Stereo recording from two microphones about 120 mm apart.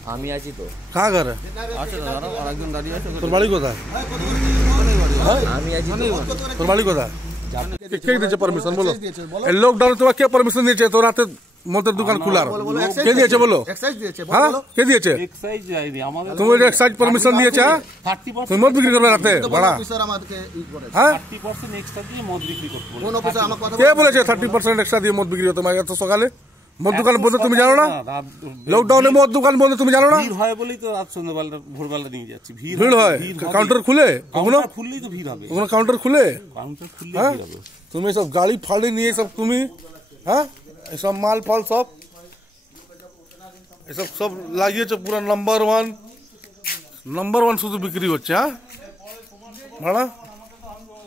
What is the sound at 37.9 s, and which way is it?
Speech, 45° right (ahead or behind).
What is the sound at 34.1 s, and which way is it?
Speech, 30° right (ahead or behind).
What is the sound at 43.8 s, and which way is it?
A man's voice, centre (ahead or behind).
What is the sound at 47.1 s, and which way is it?
A man's voice, 15° right (ahead or behind).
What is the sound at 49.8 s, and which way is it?
A man's voice, 5° right (ahead or behind).